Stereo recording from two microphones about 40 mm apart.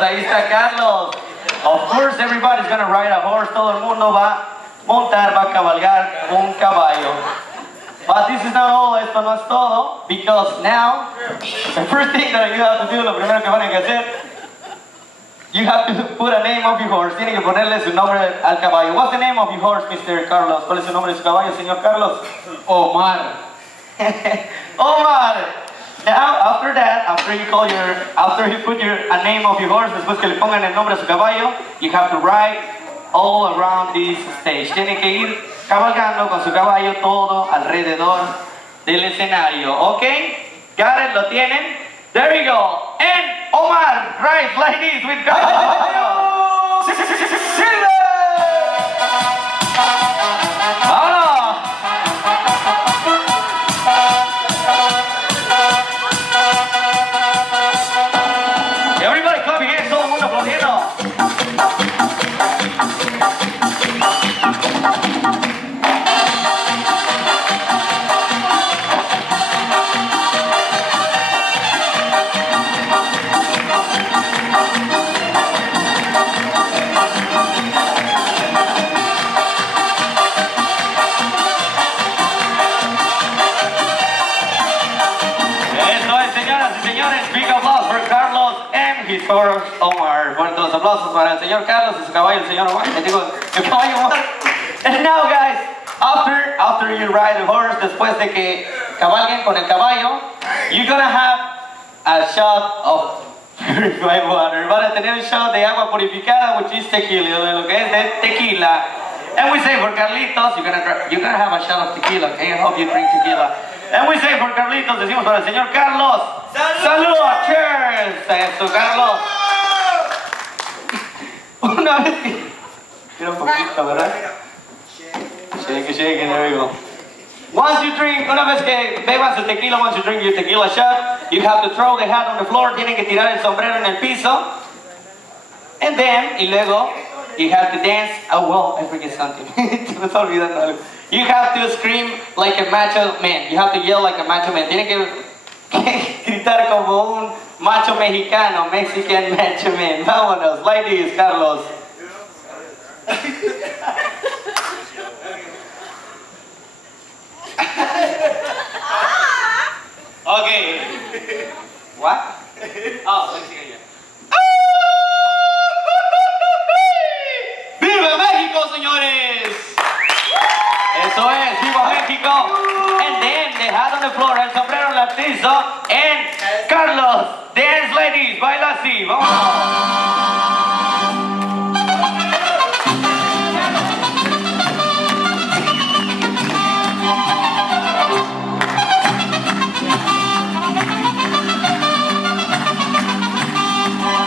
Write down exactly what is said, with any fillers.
Ahí está Carlos. Of course, everybody's gonna ride a horse. Todo el mundo va a montar, va a cabalgar un caballo. But this is not all. Esto no es todo. Because now, the first thing that you have to do, lo primero que van a hacer, you have to put a name of your horse. Tienen que ponerle su nombre al caballo. What's the name of your horse, Mister Carlos? ¿Cuál es el nombre de su caballo, señor Carlos? Omar. Omar. Now, after that, after you call your, after you put your a name of your horse, después que le pongan el nombre a su caballo, you have to ride all around this stage. Tienen que ir cabalgando con su caballo todo alrededor del escenario. Okay? Got it? ¿Lo tienen? There we go. And Omar rides like this with caballo. ¡Vámonos! Everybody clap your hands, todo el mundo aplaudiendo. His horse Omar. Fuertes los aplausos para el señor Carlos y su caballo, el señor Omar. Le digo, el caballo Omar. And now, guys, after after you ride the horse, después de que cabalguen con el caballo, you're gonna have a shot of purified water. Van a tener un shot de agua purificada, which is tequila, lo que es de tequila. And we say for Carlitos, you're gonna you're gonna have a shot of tequila. Okay, I hope you drink tequila. And we say for Carlitos, decimos para el señor Carlos, ¡salud! ¡Cheers! Eso, Carlos. Una vez que... Quiero un poquito, ¿verdad? Shake, shake, there we go. Once you drink, una vez que beban su tequila, once you drink your tequila shot, you have to throw the hat on the floor, tienen que tirar el sombrero en el piso. And then, y luego, you have to dance. Oh, well, I forget something. Me está olvidando algo. You have to scream like a macho man. You have to yell like a macho man. Tienen que gritar como un macho mexicano, Mexican macho man. Vámonos, like this, Carlos. Okay. What? Oh, Mexican, yeah. ¡Viva México, señores! Eso es, viva México. And then they had on the floor el sombrero en el piso. And Carlos, dance ladies, baila así, vámonos.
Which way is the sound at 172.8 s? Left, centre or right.
Centre.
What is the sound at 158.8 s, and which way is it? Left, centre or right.
Laughter, centre.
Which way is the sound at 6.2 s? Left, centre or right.
Centre.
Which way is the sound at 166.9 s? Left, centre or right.
Centre.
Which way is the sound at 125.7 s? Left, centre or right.
Centre.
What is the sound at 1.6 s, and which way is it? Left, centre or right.
A man's voice, centre.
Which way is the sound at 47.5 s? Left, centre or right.
Centre.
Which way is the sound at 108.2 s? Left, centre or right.
Right.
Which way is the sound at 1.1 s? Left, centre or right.
Centre.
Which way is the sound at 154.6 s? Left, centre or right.
Centre.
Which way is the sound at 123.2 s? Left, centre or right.
Centre.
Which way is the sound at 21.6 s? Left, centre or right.
Right.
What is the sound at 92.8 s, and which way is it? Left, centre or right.
A man's voice, centre.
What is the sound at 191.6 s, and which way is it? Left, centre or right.
Music, right.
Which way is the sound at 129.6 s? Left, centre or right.
Centre.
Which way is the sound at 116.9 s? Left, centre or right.
Centre.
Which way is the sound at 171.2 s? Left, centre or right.
Centre.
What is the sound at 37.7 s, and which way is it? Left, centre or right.
A man's voice, right.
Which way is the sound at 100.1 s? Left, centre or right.
Centre.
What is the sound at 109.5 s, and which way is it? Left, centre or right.
A man's voice, centre.